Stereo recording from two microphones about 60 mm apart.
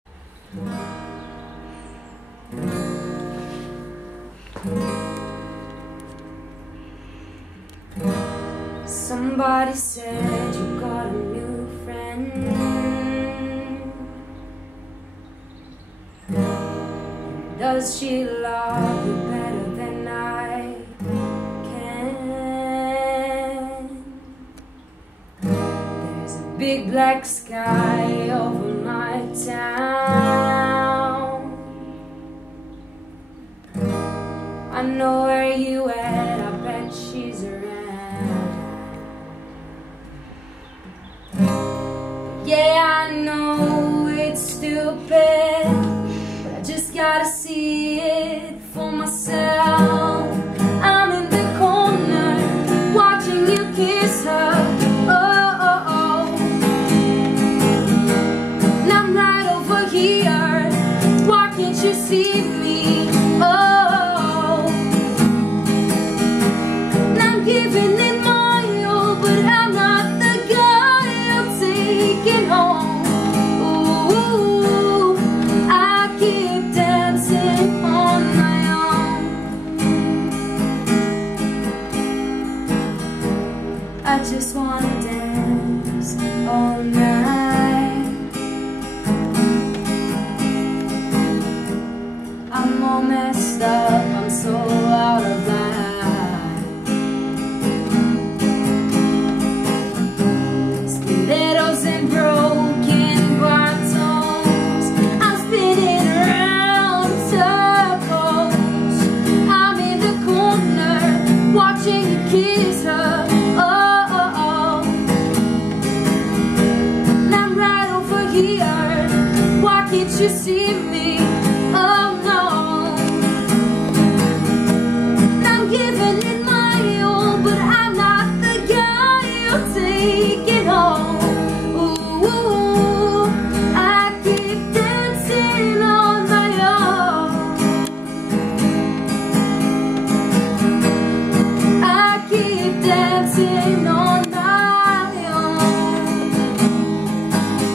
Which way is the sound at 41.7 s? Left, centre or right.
Centre.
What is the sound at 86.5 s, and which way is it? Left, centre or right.
Music, left.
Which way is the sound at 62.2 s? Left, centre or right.
Left.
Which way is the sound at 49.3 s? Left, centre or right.
Centre.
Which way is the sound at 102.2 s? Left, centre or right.
Left.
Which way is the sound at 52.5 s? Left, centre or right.
Centre.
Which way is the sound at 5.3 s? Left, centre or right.
Right.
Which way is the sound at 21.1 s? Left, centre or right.
Centre.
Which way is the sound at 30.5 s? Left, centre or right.
Right.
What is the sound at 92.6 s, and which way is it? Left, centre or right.
Music, left.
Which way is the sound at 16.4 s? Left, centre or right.
Centre.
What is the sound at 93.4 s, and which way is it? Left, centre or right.
Music, left.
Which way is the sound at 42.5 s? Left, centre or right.
Centre.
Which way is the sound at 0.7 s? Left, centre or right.
Centre.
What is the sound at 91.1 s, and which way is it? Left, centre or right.
Music, left.